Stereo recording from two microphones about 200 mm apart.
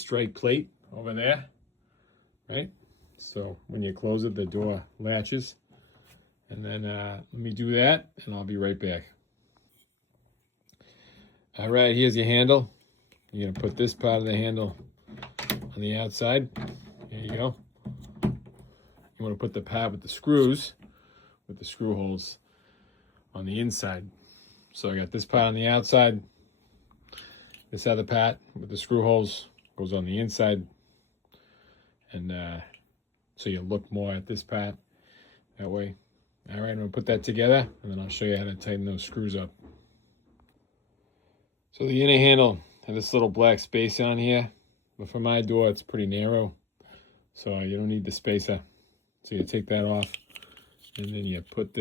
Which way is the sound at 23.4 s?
30° left (ahead or behind).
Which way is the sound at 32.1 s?
30° left (ahead or behind).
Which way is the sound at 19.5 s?
20° right (ahead or behind).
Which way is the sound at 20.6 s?
30° left (ahead or behind).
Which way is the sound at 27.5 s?
10° left (ahead or behind).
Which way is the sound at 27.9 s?
30° left (ahead or behind).